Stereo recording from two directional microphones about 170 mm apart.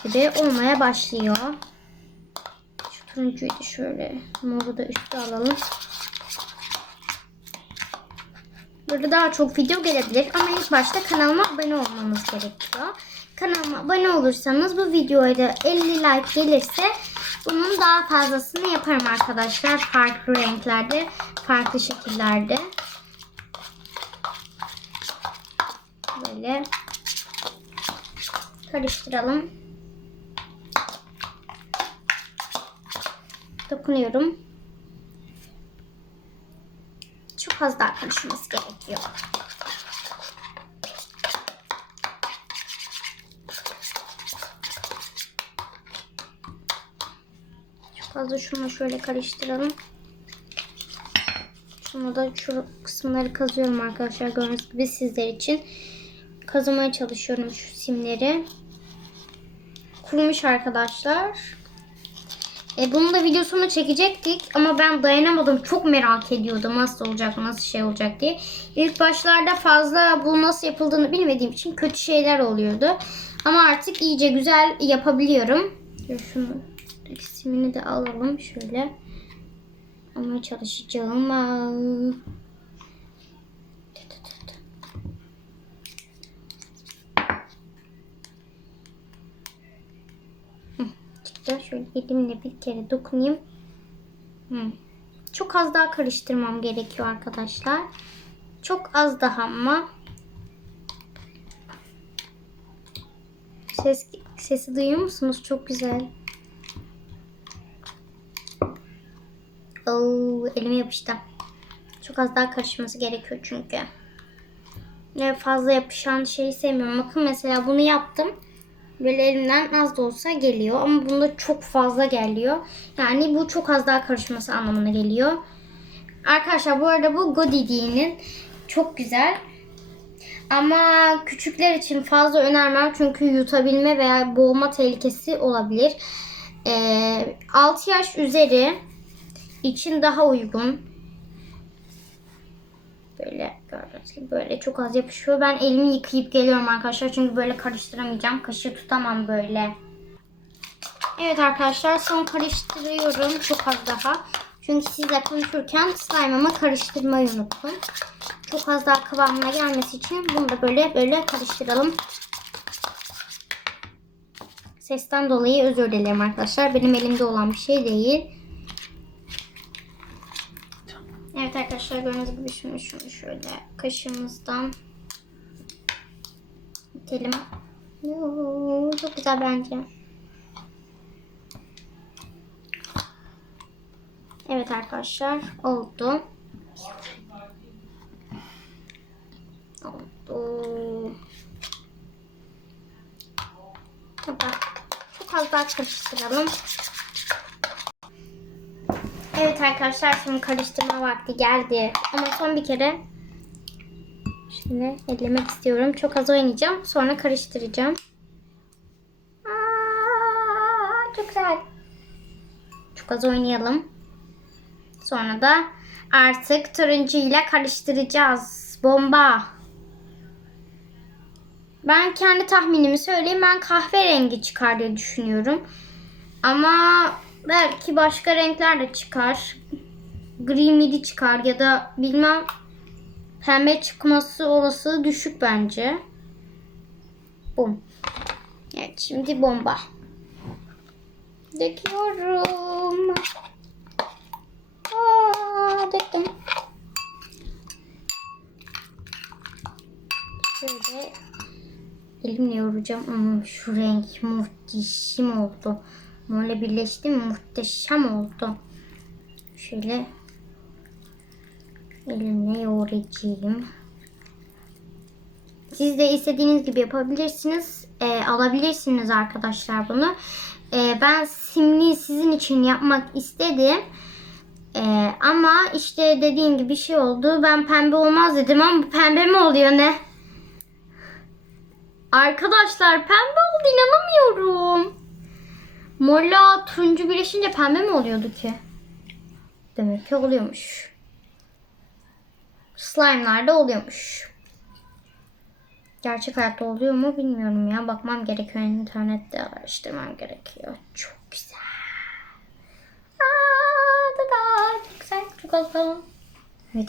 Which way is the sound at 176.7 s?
20° right (ahead or behind).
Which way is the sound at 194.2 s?
25° right (ahead or behind).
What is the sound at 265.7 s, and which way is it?
A woman's voice, 15° right (ahead or behind).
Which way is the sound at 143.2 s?
10° right (ahead or behind).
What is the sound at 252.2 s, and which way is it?
Speech, 25° right (ahead or behind).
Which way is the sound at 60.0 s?
15° right (ahead or behind).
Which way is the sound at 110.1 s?
15° right (ahead or behind).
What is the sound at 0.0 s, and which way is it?
Speech, 15° right (ahead or behind).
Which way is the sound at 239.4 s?
15° right (ahead or behind).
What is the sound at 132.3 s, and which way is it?
A woman's voice, 20° right (ahead or behind).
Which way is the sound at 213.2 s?
10° right (ahead or behind).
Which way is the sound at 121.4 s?
10° right (ahead or behind).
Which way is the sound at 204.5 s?
10° right (ahead or behind).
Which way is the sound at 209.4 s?
20° right (ahead or behind).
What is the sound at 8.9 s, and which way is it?
Speech, 15° right (ahead or behind).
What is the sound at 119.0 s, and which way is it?
A woman's voice, 65° right (ahead or behind).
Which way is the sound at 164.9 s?
25° right (ahead or behind).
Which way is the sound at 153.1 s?
10° right (ahead or behind).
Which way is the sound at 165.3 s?
25° right (ahead or behind).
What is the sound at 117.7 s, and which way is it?
Speech, 40° right (ahead or behind).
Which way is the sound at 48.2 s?
20° right (ahead or behind).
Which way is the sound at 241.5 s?
20° right (ahead or behind).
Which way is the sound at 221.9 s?
20° right (ahead or behind).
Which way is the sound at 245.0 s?
20° right (ahead or behind).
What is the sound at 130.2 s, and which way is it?
Child singing, 50° right (ahead or behind).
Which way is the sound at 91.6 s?
15° right (ahead or behind).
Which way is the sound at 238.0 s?
35° left (ahead or behind).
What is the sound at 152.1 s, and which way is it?
A child's voice, 25° right (ahead or behind).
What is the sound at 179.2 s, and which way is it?
A woman's voice, 20° right (ahead or behind).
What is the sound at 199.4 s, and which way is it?
Speech, 15° right (ahead or behind).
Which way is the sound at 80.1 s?
30° right (ahead or behind).